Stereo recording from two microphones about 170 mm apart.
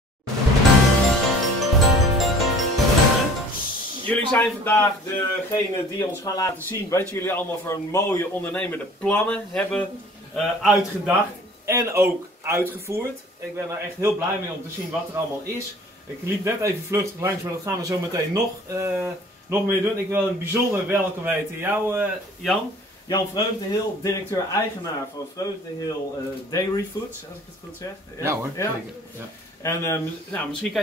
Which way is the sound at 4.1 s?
10° left (ahead or behind).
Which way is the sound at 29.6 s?
15° left (ahead or behind).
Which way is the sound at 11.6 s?
15° right (ahead or behind).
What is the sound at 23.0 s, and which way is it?
Speech, 20° left (ahead or behind).